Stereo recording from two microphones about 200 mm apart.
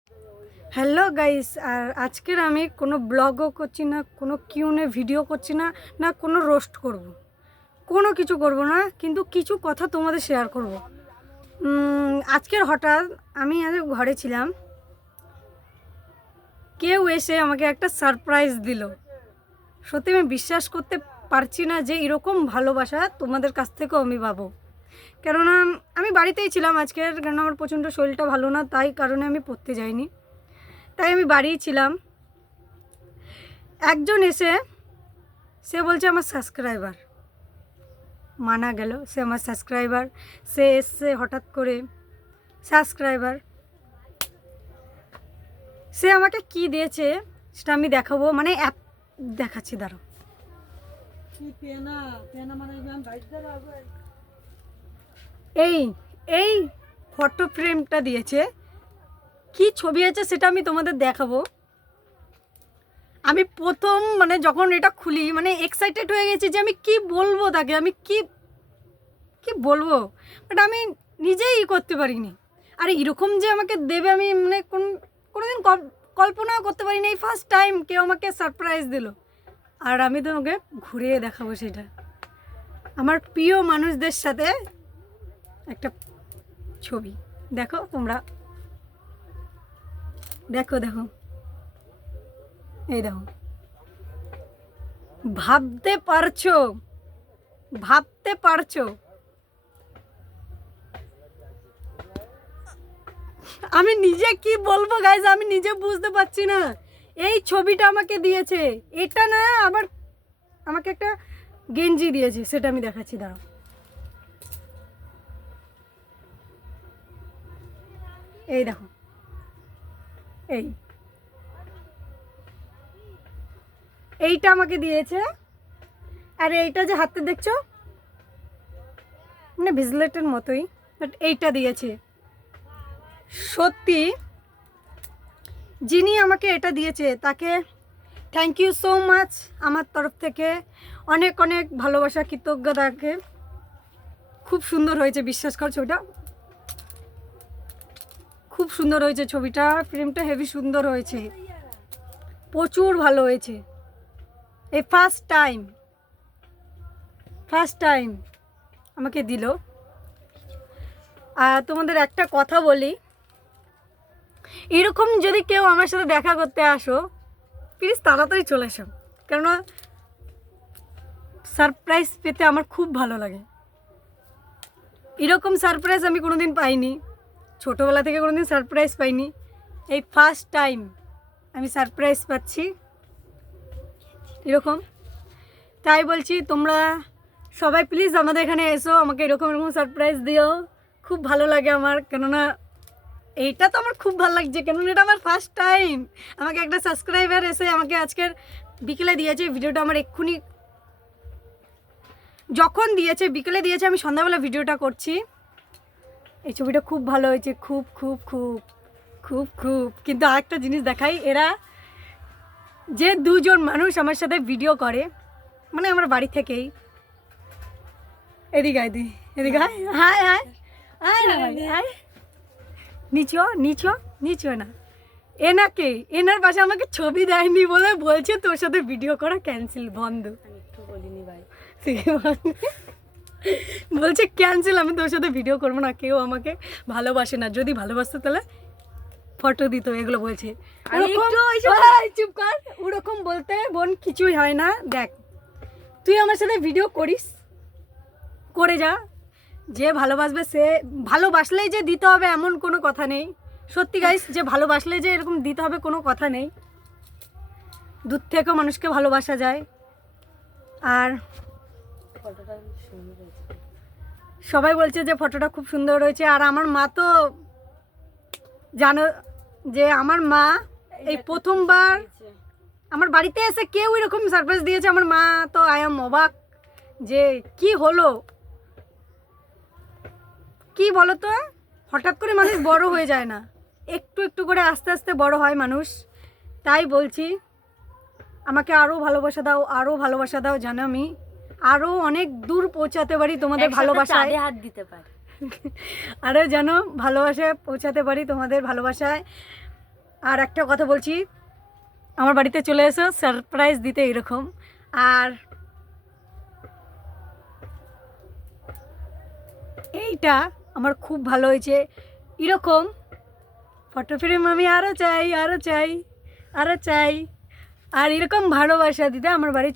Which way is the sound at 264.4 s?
5° right (ahead or behind).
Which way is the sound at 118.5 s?
5° right (ahead or behind).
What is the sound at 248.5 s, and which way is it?
A woman's voice, 10° right (ahead or behind).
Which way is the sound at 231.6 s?
5° right (ahead or behind).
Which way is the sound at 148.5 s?
Centre (ahead or behind).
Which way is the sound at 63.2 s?
Centre (ahead or behind).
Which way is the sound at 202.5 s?
Centre (ahead or behind).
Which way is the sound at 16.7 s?
Centre (ahead or behind).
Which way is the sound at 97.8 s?
Centre (ahead or behind).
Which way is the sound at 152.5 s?
Centre (ahead or behind).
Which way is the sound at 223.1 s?
10° right (ahead or behind).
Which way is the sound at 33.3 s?
Centre (ahead or behind).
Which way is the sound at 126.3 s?
5° right (ahead or behind).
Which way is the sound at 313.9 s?
5° left (ahead or behind).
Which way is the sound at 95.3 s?
Centre (ahead or behind).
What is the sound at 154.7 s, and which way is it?
A woman's voice, centre (ahead or behind).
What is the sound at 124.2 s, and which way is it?
A woman's voice, 5° right (ahead or behind).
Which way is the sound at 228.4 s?
Centre (ahead or behind).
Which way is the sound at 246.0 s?
Centre (ahead or behind).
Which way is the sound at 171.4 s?
5° right (ahead or behind).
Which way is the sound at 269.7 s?
5° right (ahead or behind).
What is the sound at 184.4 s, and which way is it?
A woman's voice, 5° right (ahead or behind).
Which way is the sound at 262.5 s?
Centre (ahead or behind).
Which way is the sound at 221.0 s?
25° left (ahead or behind).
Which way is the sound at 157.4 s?
Centre (ahead or behind).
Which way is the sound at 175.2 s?
Centre (ahead or behind).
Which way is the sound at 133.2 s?
5° right (ahead or behind).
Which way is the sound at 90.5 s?
Centre (ahead or behind).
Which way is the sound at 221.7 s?
10° left (ahead or behind).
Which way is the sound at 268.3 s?
5° right (ahead or behind).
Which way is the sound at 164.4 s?
Centre (ahead or behind).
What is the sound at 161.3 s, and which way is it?
Speech, 5° right (ahead or behind).